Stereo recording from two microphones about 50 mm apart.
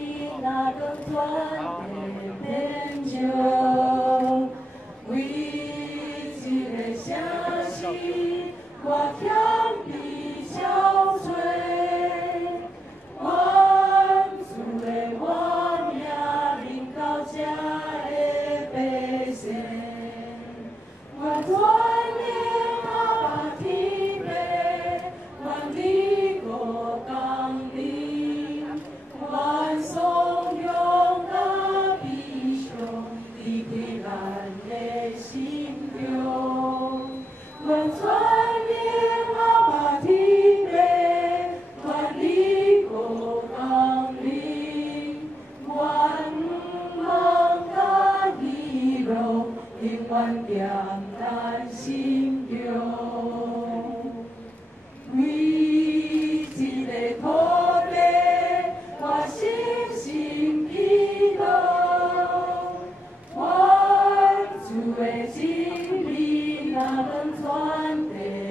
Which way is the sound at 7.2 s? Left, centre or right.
Centre.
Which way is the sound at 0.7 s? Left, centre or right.
Left.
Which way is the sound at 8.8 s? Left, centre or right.
Left.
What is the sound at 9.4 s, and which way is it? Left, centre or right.
Choir, centre.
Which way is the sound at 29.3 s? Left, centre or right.
Right.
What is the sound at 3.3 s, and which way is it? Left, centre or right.
Chant, right.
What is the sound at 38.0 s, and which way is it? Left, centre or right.
Choir, centre.